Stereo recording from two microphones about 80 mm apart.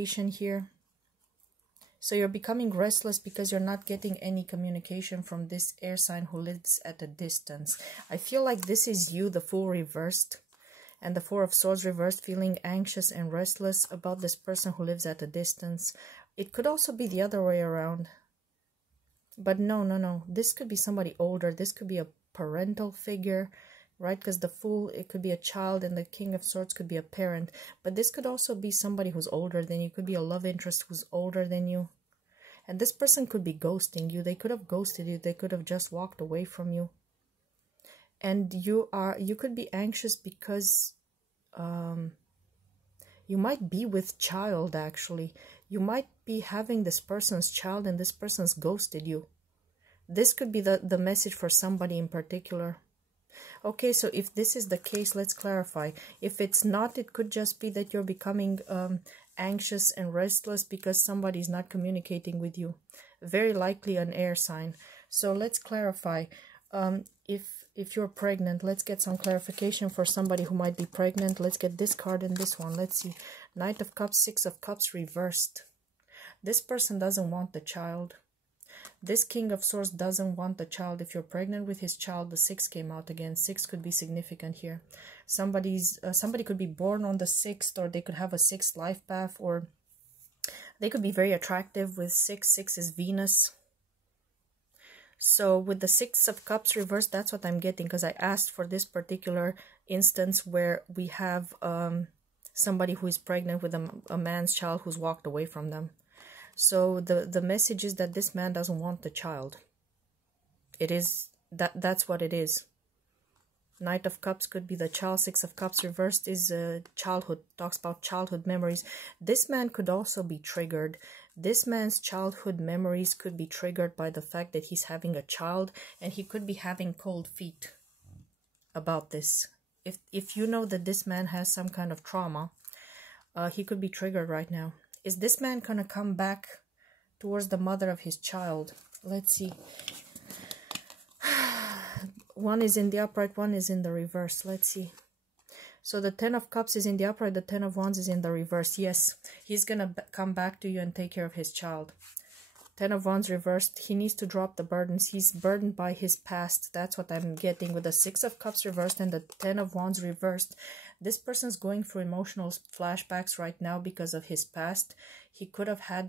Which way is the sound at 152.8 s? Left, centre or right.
Right.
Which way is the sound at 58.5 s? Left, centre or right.
Centre.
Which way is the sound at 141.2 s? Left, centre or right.
Right.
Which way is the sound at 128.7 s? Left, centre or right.
Right.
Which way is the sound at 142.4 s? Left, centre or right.
Right.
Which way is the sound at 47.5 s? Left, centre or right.
Right.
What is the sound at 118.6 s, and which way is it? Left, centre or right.
Speech, right.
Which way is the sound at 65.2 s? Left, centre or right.
Right.